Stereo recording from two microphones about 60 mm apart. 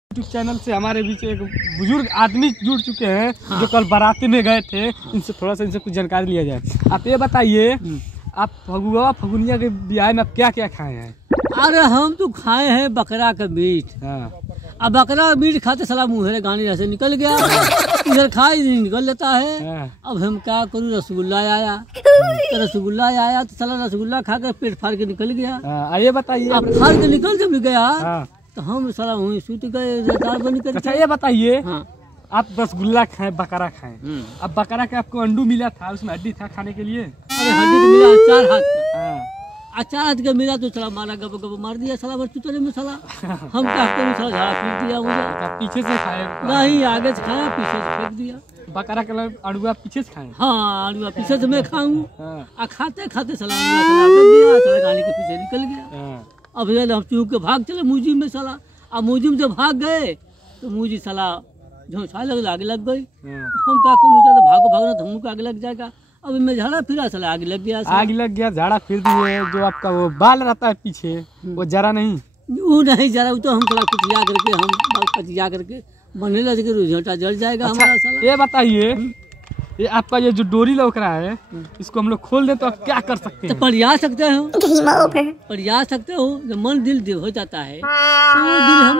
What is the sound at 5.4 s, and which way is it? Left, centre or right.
Speech, left.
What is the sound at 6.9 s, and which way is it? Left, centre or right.
Speech, left.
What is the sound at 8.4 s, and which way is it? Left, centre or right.
Speech, left.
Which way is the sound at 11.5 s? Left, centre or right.
Right.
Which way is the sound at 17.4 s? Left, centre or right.
Centre.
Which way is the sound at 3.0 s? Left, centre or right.
Left.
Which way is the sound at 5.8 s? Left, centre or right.
Left.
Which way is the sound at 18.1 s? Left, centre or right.
Right.